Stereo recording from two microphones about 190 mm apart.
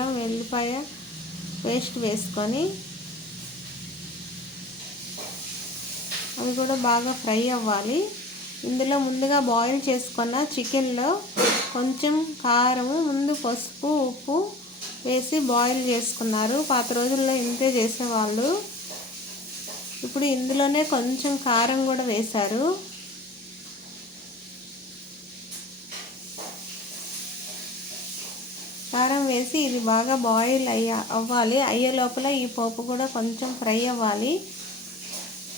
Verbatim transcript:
వెల్లిపాయ పేస్ట్ వేసుకొని అవి కూడా బాగా ఫ్రై అవ్వాలి. ఇందులో ముందుగా బాయిల్ చేసుకున్న చికెన్లో కొంచెం కారము, ముందు పసుపు, ఉప్పు వేసి బాయిల్ చేసుకున్నారు. పాత రోజుల్లో ఇంతే చేసేవాళ్ళు. ఇప్పుడు ఇందులోనే కొంచెం కారం కూడా వేశారు. కారం వేసి ఇది బాగా బాయిల్ అయ్యా అవ్వాలి. అయ్యే లోపల ఈ పోపు కూడా కొంచెం ఫ్రై అవ్వాలి.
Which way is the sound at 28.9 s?
30° left (ahead or behind).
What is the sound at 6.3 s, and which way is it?
Speech, 30° left (ahead or behind).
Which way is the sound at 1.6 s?
30° left (ahead or behind).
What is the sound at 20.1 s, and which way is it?
Speech, 25° left (ahead or behind).